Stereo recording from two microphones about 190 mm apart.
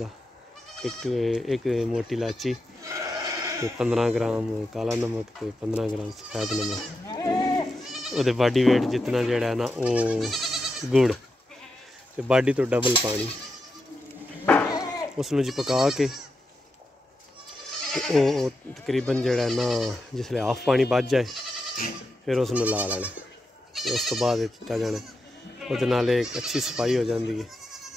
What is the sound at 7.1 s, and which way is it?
Goat, 20° left (ahead or behind).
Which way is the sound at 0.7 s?
Centre (ahead or behind).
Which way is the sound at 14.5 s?
15° left (ahead or behind).